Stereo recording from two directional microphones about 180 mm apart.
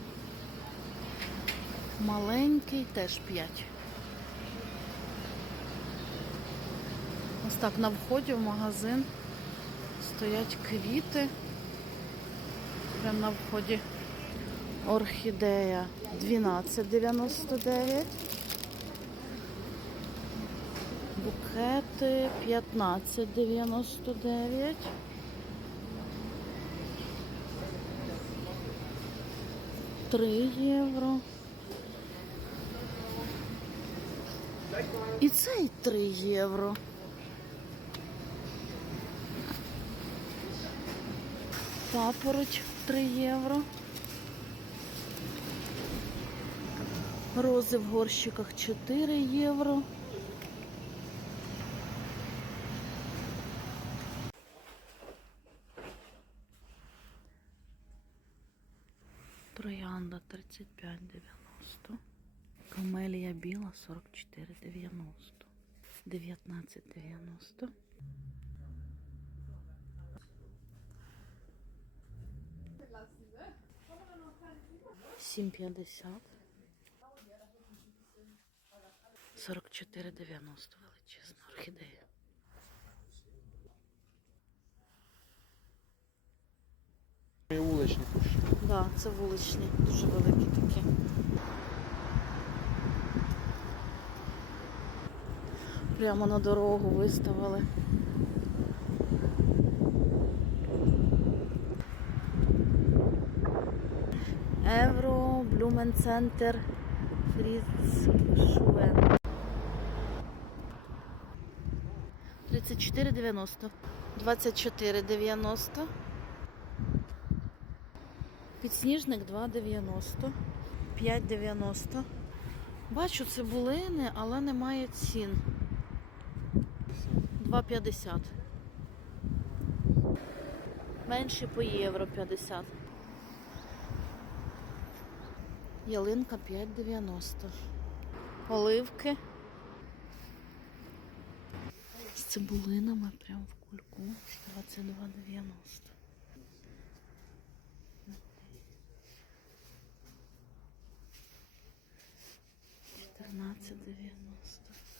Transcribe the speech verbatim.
Маленький теж п'ять. Ось так на вході в магазин стоять квіти. Прямо на вході орхідея дванадцять дев'яносто дев'ять. Букети п'ятнадцять дев'яносто дев'ять. три євро. І цей три євро. Папороть три євро. Рози в горщиках чотири євро. Троянда тридцять п'ять дев'яносто. Камелія біла сорок чотири дев'яносто. дев'ятнадцять дев'яносто. сім п'ятдесят. сорок чотири дев'яносто величезна орхідея. Вуличні кущі. Так, да, це вуличні, дуже великі такі. Прямо на дорогу виставили. Евро, Блюменцентр, Фріц Шуен. тридцять чотири дев'яносто. двадцять чотири дев'яносто. Підсніжник два дев'яносто. п'ять дев'яносто. Бачу цибулини, але немає цін. два п'ятдесят. Менші по євро п'ятдесят. Ялинка п'ять дев'яносто. Оливки. З цибулинами прямо в кульку. двадцять два дев'яносто. чотирнадцять дев'яносто.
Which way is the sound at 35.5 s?
20° left (ahead or behind).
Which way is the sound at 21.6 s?
15° left (ahead or behind).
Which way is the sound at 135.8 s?
25° left (ahead or behind).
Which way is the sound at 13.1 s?
Centre (ahead or behind).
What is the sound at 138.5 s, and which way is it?
Speech, 15° left (ahead or behind).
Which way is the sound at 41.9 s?
10° right (ahead or behind).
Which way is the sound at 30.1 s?
25° left (ahead or behind).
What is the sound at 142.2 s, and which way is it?
Speech, 30° left (ahead or behind).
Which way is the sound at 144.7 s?
15° left (ahead or behind).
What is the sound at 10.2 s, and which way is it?
Speech, 10° left (ahead or behind).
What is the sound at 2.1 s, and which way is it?
Speech, 15° left (ahead or behind).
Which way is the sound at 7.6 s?
Centre (ahead or behind).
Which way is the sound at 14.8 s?
Centre (ahead or behind).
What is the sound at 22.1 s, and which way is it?
Speech, 15° left (ahead or behind).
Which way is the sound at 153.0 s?
15° left (ahead or behind).